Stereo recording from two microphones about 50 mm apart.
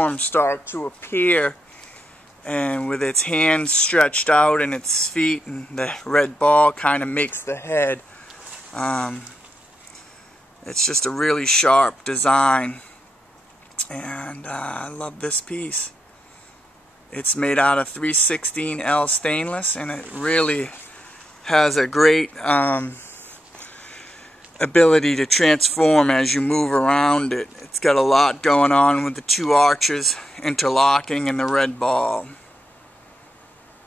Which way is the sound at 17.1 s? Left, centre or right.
Left.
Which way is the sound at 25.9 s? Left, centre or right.
Centre.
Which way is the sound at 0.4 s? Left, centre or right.
Left.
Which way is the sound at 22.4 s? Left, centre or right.
Left.